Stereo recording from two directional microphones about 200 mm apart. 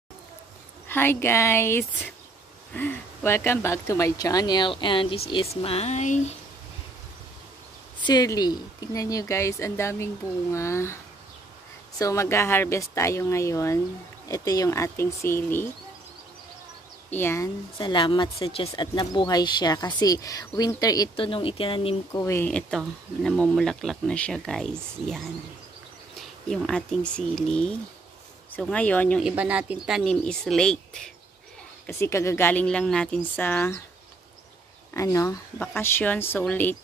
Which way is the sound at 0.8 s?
10° left (ahead or behind).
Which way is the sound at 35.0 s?
15° left (ahead or behind).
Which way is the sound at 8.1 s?
20° left (ahead or behind).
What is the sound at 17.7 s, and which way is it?
A woman's voice, 25° left (ahead or behind).